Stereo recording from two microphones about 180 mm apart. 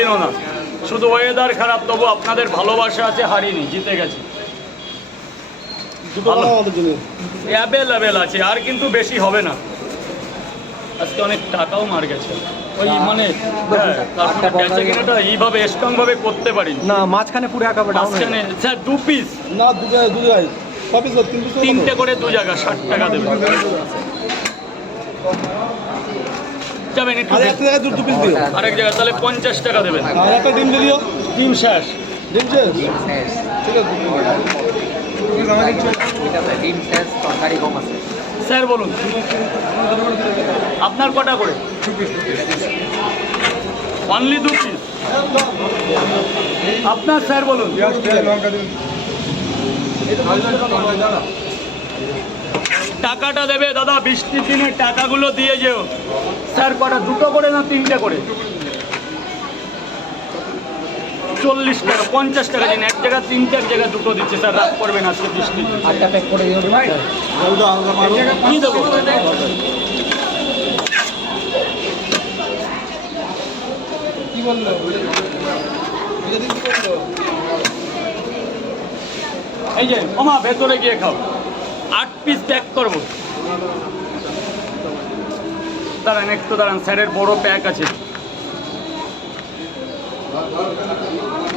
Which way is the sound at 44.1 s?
Centre (ahead or behind).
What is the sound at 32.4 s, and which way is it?
A man's voice, 50° right (ahead or behind).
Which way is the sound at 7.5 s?
10° right (ahead or behind).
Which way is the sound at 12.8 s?
25° left (ahead or behind).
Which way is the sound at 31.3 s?
25° left (ahead or behind).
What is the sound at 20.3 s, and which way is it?
A man's voice, 60° right (ahead or behind).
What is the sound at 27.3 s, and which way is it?
A man's voice, 50° right (ahead or behind).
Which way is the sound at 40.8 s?
10° right (ahead or behind).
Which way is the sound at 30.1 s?
45° right (ahead or behind).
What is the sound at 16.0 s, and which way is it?
Speech, 10° right (ahead or behind).